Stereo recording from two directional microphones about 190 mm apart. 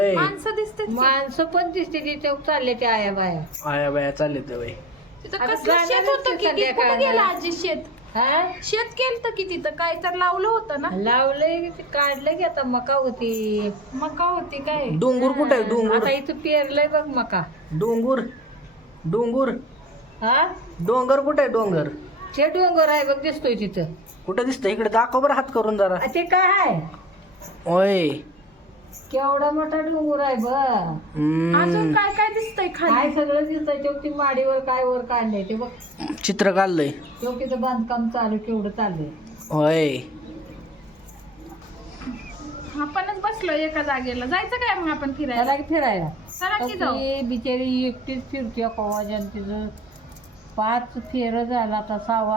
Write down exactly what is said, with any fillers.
माणसं दिसते माणसं पण दिसते तिथे चालले ते आया बाया आया बाया चालले ते बाई तिथं कसलं शेत होतं की कुठे गेला आजी शेत हा शेत केलं की तिथं काय तर लावलं होतं ना लावलंय काढलं की आता मका होती मका होती काय डोंगर कुठे आहे डोंगर आता इथं पेरलंय बघ मका डोंगर डोंगर हा डोंगर कुठे आहे डोंगर ते डोंगर आहे बघ दिसतोय तिथं कुठं दिसतं इकडे दाखव बरं हात करून जरा ते काय आहे ओय केवढा मोठा डोंगर आहे बघ अजून काय काय दिसतंय खाली सगळं दिसतंय ते माडीवर काय वर काढलंय ते बघ चित्र काढलंय चौकीचं बांधकाम चालू केवढं चाललंय होय आपणच बसलो एका जागेला जायचं काय मग आपण फिरायला फिरायला चला की जाऊ बिचारी एकटीच फिरते कवा तिचं पाच फेर झाला आता सहावा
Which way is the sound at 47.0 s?
20° right (ahead or behind).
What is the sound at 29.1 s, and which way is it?
A woman's voice, 20° right (ahead or behind).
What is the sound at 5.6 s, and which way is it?
A woman's voice, 55° right (ahead or behind).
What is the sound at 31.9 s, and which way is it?
A woman's voice, 65° right (ahead or behind).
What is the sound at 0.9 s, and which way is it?
A woman's voice, 50° right (ahead or behind).